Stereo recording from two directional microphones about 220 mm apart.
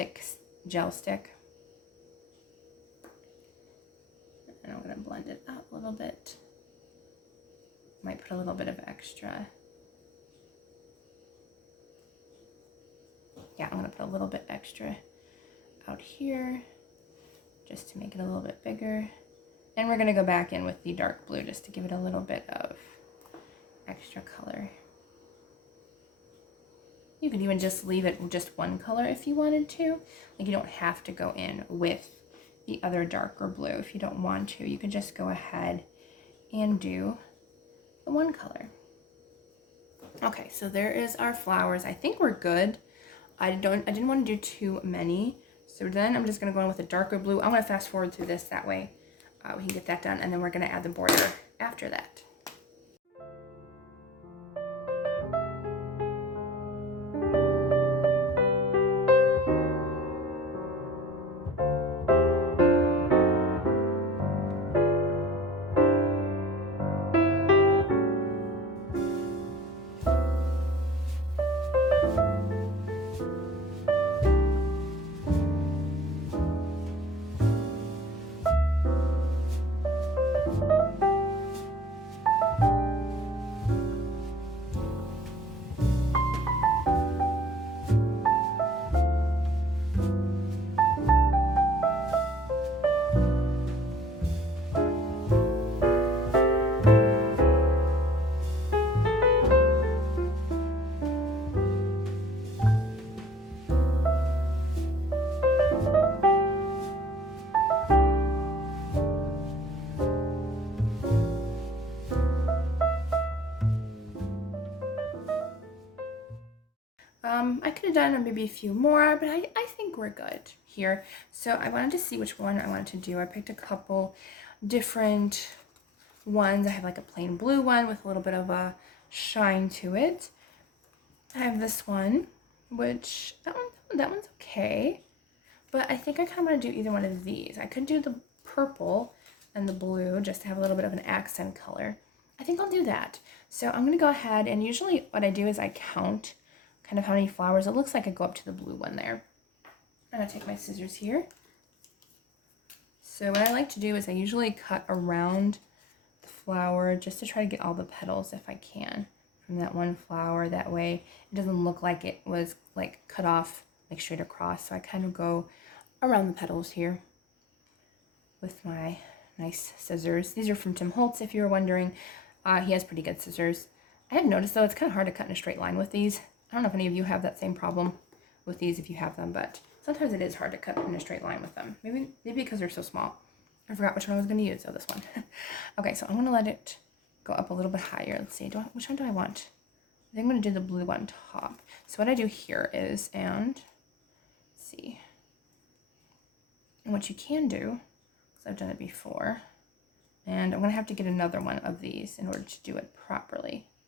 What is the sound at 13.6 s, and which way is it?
Speech, 35° left (ahead or behind).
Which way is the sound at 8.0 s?
45° left (ahead or behind).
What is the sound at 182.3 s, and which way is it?
Speech, 45° left (ahead or behind).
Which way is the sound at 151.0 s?
50° left (ahead or behind).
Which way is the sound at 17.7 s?
35° left (ahead or behind).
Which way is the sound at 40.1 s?
45° left (ahead or behind).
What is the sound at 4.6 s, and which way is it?
Speech, 45° left (ahead or behind).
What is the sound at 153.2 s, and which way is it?
A woman's voice, 45° left (ahead or behind).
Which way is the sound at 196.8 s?
40° left (ahead or behind).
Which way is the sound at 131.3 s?
45° left (ahead or behind).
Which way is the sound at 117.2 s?
45° left (ahead or behind).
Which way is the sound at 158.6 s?
40° left (ahead or behind).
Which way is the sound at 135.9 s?
45° left (ahead or behind).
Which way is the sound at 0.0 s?
40° left (ahead or behind).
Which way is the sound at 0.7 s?
40° left (ahead or behind).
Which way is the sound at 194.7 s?
45° left (ahead or behind).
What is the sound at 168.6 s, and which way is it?
Speech, 40° left (ahead or behind).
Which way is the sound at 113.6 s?
Centre (ahead or behind).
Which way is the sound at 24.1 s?
45° left (ahead or behind).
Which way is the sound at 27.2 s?
45° left (ahead or behind).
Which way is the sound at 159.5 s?
40° left (ahead or behind).